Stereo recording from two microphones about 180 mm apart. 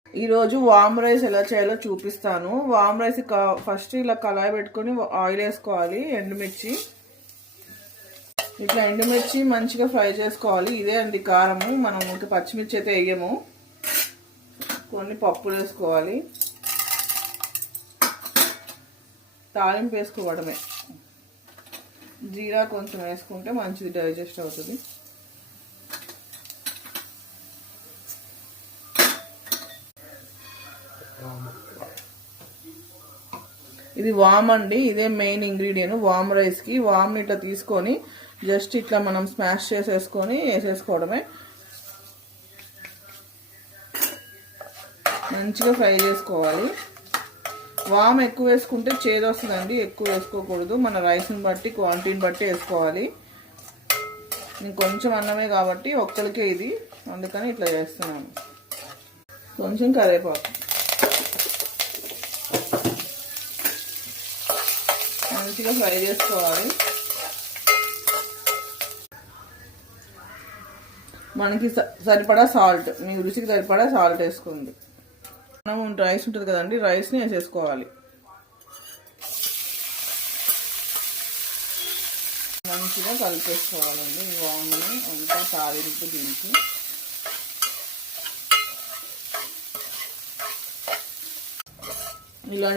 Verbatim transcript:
ఈరోజు వామ్ రైస్ ఎలా చేయాలో చూపిస్తాను. వామ్ రైస్ ఫస్ట్ ఇలా కళాయి పెట్టుకొని ఆయిల్ వేసుకోవాలి. ఎండుమిర్చి ఇట్లా ఎండుమిర్చి మంచిగా ఫ్రై చేసుకోవాలి. ఇదే అండి కారము, మనం ఇంకా పచ్చిమిర్చి అయితే వేయము. కొన్ని పప్పులు వేసుకోవాలి, తాలింపు వేసుకోవడమే. జీరా కొంచెం వేసుకుంటే మంచిది, డైజెస్ట్ అవుతుంది. ఇది వామ్ అండి, ఇదే మెయిన్ ఇంగ్రీడియంట్ వామ్ రైస్కి. వామ్ ఇట్లా తీసుకొని జస్ట్ ఇట్లా మనం స్మాష్ చేసేసుకొని వేసేసుకోవడమే. మంచిగా ఫ్రై చేసుకోవాలి. వామ్ ఎక్కువ వేసుకుంటే చేదు వస్తుందండి, ఎక్కువ వేసుకోకూడదు. మన రైస్ని బట్టి క్వాంటిటీని బట్టి వేసుకోవాలి. నేను కొంచెం అన్నమే కాబట్టి ఒక్కరికే ఇది, అందుకని ఇట్లా చేస్తున్నాను. కొంచెం కరివేపాకు, మంచిగా ఫ్రై చేసుకోవాలి. మనకి సరిపడా సాల్ట్, మీ రుచికి సరిపడా సాల్ట్ వేసుకోండి. మనం రైస్ ఉంటుంది కదండి, రైస్ని వేసేసుకోవాలి. మంచిగా కలిపేసుకోవాలండి. వాముని అంతా తాలింపు దీనికి. ఇలా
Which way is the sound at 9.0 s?
25° right (ahead or behind).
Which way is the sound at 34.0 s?
25° right (ahead or behind).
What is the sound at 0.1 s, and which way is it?
Speech, 25° right (ahead or behind).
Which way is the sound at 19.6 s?
35° right (ahead or behind).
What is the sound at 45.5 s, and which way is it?
Stir, 30° right (ahead or behind).